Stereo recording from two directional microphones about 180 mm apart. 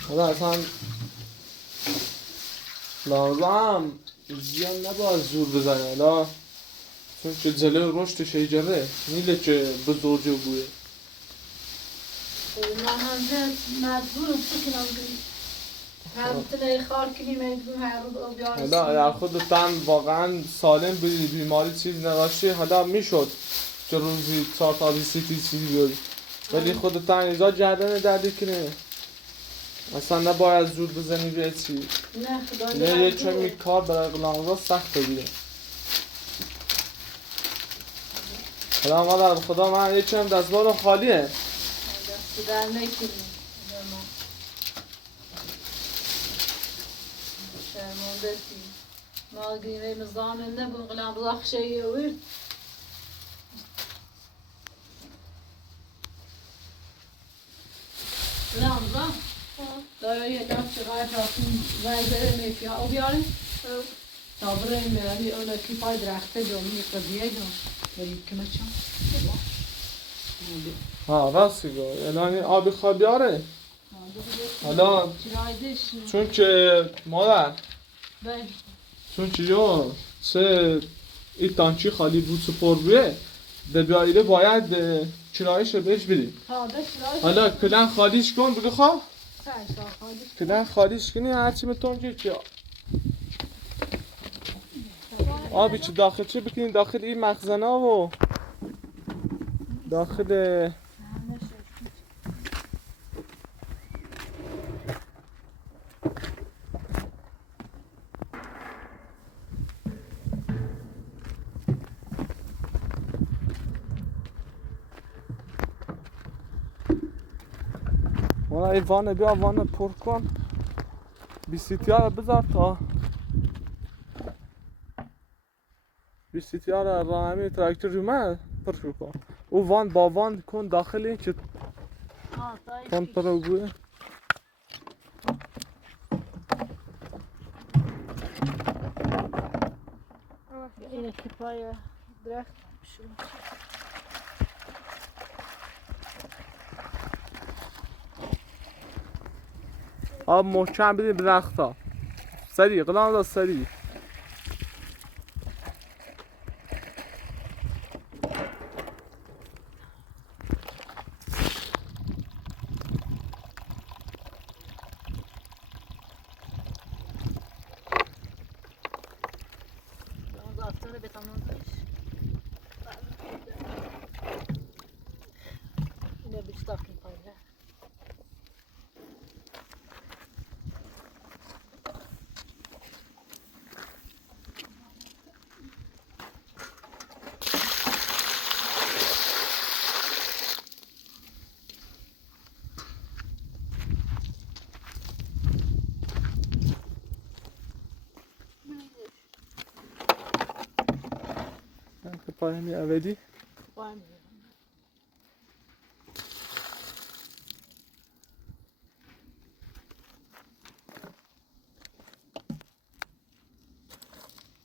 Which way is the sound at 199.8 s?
10° right (ahead or behind).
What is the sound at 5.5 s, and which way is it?
Speech, 20° right (ahead or behind).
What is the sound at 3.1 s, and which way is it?
Speech, 20° right (ahead or behind).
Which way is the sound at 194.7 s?
Centre (ahead or behind).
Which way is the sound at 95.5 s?
20° right (ahead or behind).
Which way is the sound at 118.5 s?
20° right (ahead or behind).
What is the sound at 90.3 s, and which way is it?
Speech, 35° right (ahead or behind).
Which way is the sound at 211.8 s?
25° right (ahead or behind).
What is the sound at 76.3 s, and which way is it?
Speech, 20° right (ahead or behind).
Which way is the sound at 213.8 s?
30° right (ahead or behind).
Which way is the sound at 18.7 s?
15° right (ahead or behind).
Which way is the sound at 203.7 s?
20° right (ahead or behind).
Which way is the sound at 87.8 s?
35° right (ahead or behind).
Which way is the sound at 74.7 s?
20° right (ahead or behind).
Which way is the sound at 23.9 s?
15° right (ahead or behind).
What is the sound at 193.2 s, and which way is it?
Walk, 5° left (ahead or behind).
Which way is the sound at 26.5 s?
25° right (ahead or behind).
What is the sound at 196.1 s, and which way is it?
Walk, 10° left (ahead or behind).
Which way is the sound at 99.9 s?
25° right (ahead or behind).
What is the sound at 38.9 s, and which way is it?
Speech, 20° right (ahead or behind).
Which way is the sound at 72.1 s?
25° right (ahead or behind).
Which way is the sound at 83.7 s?
20° right (ahead or behind).